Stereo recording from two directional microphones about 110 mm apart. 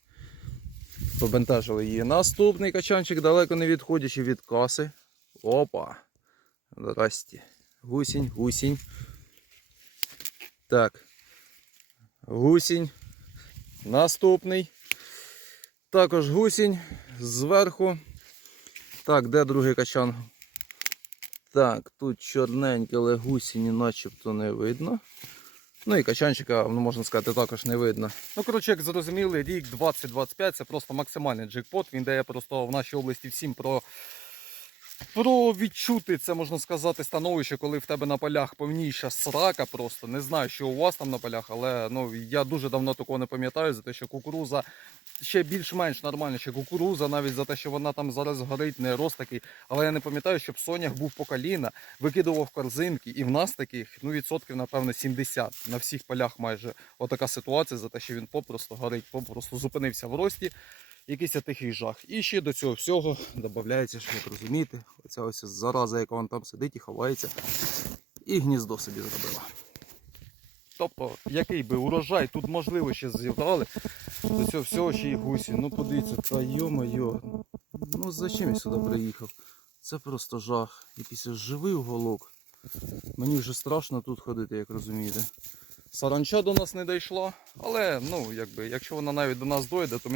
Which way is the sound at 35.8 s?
10° left (ahead or behind).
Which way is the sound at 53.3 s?
5° left (ahead or behind).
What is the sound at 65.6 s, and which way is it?
Speech, 45° left (ahead or behind).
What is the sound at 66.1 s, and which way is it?
Speech, 30° left (ahead or behind).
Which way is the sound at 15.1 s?
20° left (ahead or behind).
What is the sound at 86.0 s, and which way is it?
Speech, 50° left (ahead or behind).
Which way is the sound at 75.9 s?
80° left.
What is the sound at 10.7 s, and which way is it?
Speech, 45° left (ahead or behind).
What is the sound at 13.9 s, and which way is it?
Speech, 35° left (ahead or behind).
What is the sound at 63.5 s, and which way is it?
Speech, 90° left.